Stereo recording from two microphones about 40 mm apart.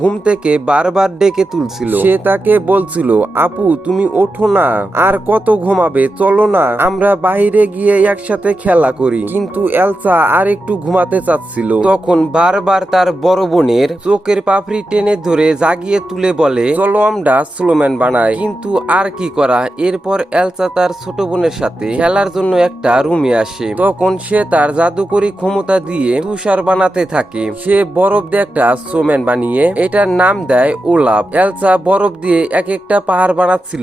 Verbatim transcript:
ঘুম থেকে বারবার ডেকে তুলছিল। সে তাকে বলছিল, আপু তুমি ওঠো না, আর কত ঘুমাবে, চলো না আমরা বাইরে গিয়ে একসাথে খেলা করি। কিন্তু এলসা আর একটু ঘুমাতে চাচ্ছিল। তখন বারবার তার বড় বোনের চোখের পাপড়ি টেনে ধরে জাগিয়ে তুলে বলে, চলো আমরা স্নোম্যান বানাই। কিন্তু আর কি করা। এরপর এলসা তার ছোট বোনের সাথে খেলার জন্য একটা রুমে আসে। তখন সে তার জাদুকরি ক্ষমতা দিয়ে তুষার বানাতে থাকে। সে বরফ দিয়ে একটা স্নোম্যান বানিয়ে এটার নাম দেয় ওলাফ। এলসা বরফ দিয়ে এক একটা পাহাড় বানাচ্ছিল।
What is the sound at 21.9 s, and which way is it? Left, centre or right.
Speech, right.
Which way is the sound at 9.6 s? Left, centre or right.
Right.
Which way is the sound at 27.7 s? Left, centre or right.
Right.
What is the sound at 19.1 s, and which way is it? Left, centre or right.
Speech, centre.